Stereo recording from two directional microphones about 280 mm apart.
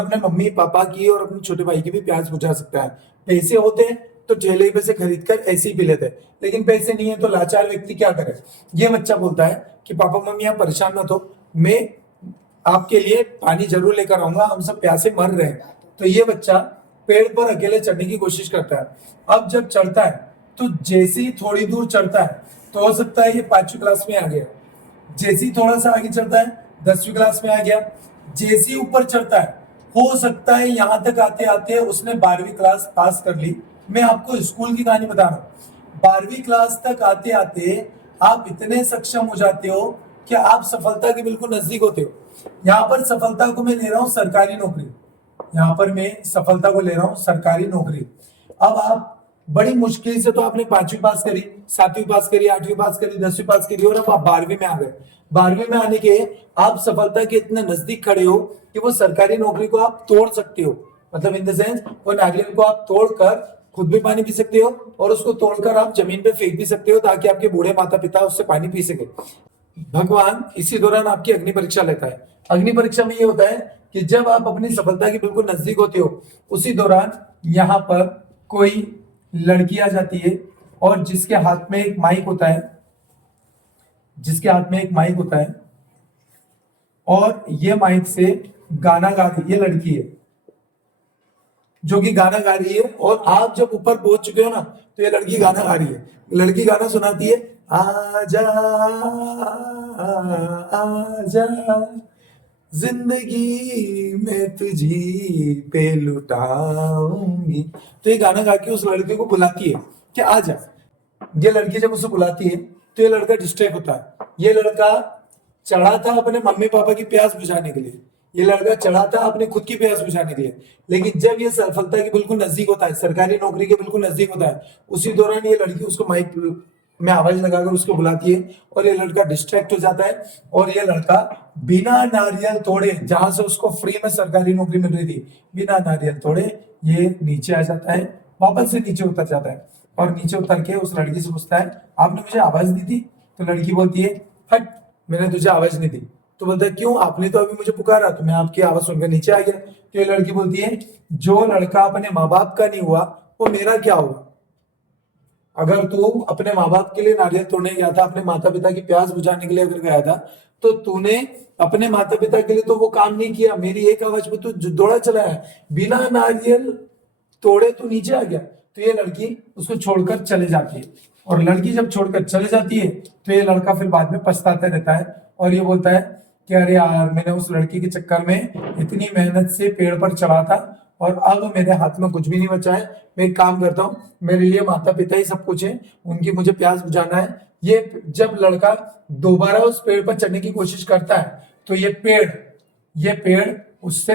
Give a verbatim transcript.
अपने mummy papa की और अपने छोटे भाई की भी प्यास बुझा सकता है। पैसे होते तो ठेले पे से खरीद कर ऐसे ही पी लेते, लेकिन पैसे नहीं है तो लाचार व्यक्ति क्या करे। ये बच्चा बोलता है कि पापा मम्मी आप परेशान मत हो, मैं आपके लिए पानी जरूर लेकर आऊंगा, हम सब प्यासे मर रहे हैं। तो ये बच्चा पेड़ पर अकेले चढ़ने की कोशिश करता है। अब जब चढ़ता है तो जैसे ही थोड़ी दूर चढ़ता है तो हो सकता है ये पांचवी क्लास में आ गया, जैसे ही थोड़ा सा आगे चढ़ता है दसवीं क्लास में आ गया, जैसे ही ऊपर चढ़ता है हो सकता है यहां तक आते आते उसने बारहवीं क्लास पास कर ली। मैं आपको स्कूल की कहानी बता रहा हूँ। बारहवीं क्लास तक आते आते आप इतने सक्षम हो जाते हो कि आप सफलता के बिल्कुल नजदीक होते हो। यहाँ पर सफलता को मैं ले रहा हूँ सरकारी नौकरी, यहाँ पर मैं सफलता को ले रहा हूँ सरकारी नौकरी। अब आप बड़ी मुश्किल से तो आपने पांचवी पास करी, सातवीं पास करी, आठवीं पास करी, दसवीं पास करी और अब आप बारहवीं में आ गए। बारहवीं में आने के आप सफलता के इतने नजदीक खड़े हो कि वो सरकारी नौकरी को आप तोड़ सकते हो, मतलब इन द सेंस वो नारियल को आप तोड़कर खुद भी पानी पी सकते हो और उसको तोड़कर आप जमीन पे फेंक भी सकते हो ताकि आपके बूढ़े माता पिता उससे पानी पी सके। भगवान इसी दौरान आपकी अग्नि परीक्षा लेता है। अग्नि परीक्षा में ये होता है कि जब आप अपनी सफलता के बिल्कुल नजदीक होते हो उसी दौरान यहाँ पर कोई लड़की आ जाती है और जिसके हाथ में एक माइक होता है, जिसके हाथ में एक माइक होता है और ये माइक से गाना गा रही, ये लड़की है जो कि गाना गा रही है और आप जब ऊपर पहुंच चुके हो ना तो ये लड़की गाना गा रही है। लड़की गाना सुनाती है, आजा आजा जिंदगी में तुझी पे लुटाऊंगी। तो ये गाना गा के उस लड़के को बुलाती है कि आजा। ये लड़की जब उसे बुलाती है तो ये लड़का डिस्ट्रैक्ट होता है। ये लड़का चढ़ा था अपने मम्मी पापा की प्यास बुझाने के लिए, ये लड़का चढ़ा था अपने खुद की प्यास बुझाने के लिए, लेकिन जब ये सफलता के बिल्कुल नजदीक होता है, सरकारी नौकरी के बिल्कुल नजदीक होता है, उसी दौरान ये लड़की उसको माइक में आवाज लगाकर उसको बुलाती है और ये लड़का डिस्ट्रैक्ट हो जाता है और ये लड़का बिना नारियल तोड़े, जहां से उसको फ्री में सरकारी नौकरी मिल रही थी, बिना नारियल तोड़े ये नीचे आ जाता है, वापस से नीचे उतर जाता है और नीचे उतर के उस लड़की से पूछता है आपने मुझे आवाज दी थी? तो लड़की बोलती है हट, मैंने तुझे आवाज नहीं दी। तो बोलता है क्यों? आपने तो अभी मुझे पुकारा तो मैं आपकी आवाज सुनकर नीचे आ गया। तो ये लड़की बोलती है जो लड़का अपने माँ बाप का नहीं हुआ वो मेरा क्या होगा? अगर तू अपने माँ बाप के लिए नारियल तोड़ने गया था, अपने माता पिता की प्यास बुझाने के लिए अगर गया था, तो तूने अपने माता पिता के लिए तो वो काम नहीं किया, मेरी एक आवाज पे तू दौड़ा चला है, बिना नारियल तोड़े तू नीचे आ गया। तो ये लड़की उसको छोड़कर चले जाती है और लड़की जब छोड़कर चले जाती है तो ये लड़का फिर बाद में पछताता रहता है और ये बोलता है कि अरे यार मैंने उस लड़की के चक्कर में इतनी मेहनत से पेड़ पर चढ़ा था और अब मेरे हाथ में कुछ भी नहीं बचा है। मैं एक काम करता हूँ, मेरे लिए माता पिता ही सब कुछ है, उनकी मुझे प्यास बुझाना है। ये जब लड़का दोबारा उस पेड़ पर चढ़ने की कोशिश करता है तो ये पेड़ ये पेड़ उससे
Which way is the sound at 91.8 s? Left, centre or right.
Centre.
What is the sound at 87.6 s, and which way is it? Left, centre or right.
Speech, centre.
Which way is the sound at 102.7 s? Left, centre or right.
Centre.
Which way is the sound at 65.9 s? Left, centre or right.
Centre.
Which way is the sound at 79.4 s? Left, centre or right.
Centre.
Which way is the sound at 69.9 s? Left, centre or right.
Centre.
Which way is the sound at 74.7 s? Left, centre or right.
Centre.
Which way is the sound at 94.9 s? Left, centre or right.
Centre.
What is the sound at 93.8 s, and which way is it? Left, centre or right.
Music, centre.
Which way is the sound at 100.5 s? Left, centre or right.
Centre.